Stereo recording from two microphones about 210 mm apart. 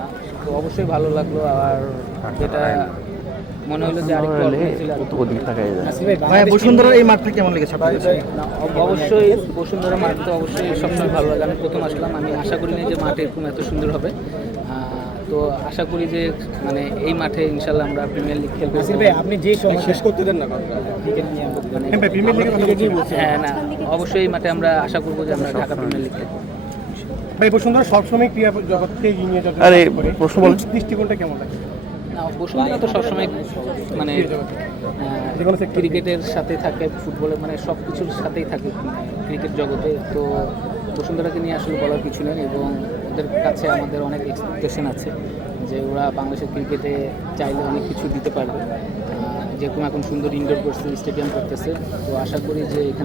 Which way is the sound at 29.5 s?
5° right (ahead or behind).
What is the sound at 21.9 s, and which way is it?
Speech, 45° right (ahead or behind).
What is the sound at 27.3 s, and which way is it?
Speech, 45° right (ahead or behind).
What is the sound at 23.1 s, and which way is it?
Speech, centre (ahead or behind).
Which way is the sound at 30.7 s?
40° right (ahead or behind).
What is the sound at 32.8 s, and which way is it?
Speech, centre (ahead or behind).